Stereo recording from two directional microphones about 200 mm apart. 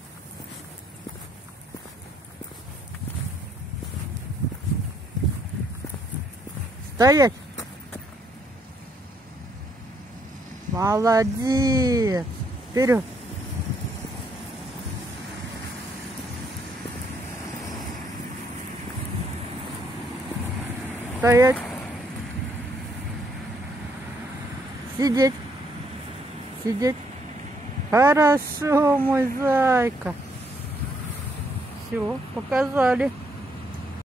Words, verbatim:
Стоять! Молодец! Вперед! Стоять! Сидеть! Сидеть! Хорошо, мой зайка! Все, показали.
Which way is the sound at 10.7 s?
15° right (ahead or behind).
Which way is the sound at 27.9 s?
15° right (ahead or behind).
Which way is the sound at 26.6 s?
15° right (ahead or behind).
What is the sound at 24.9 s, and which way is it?
Speech, 15° right (ahead or behind).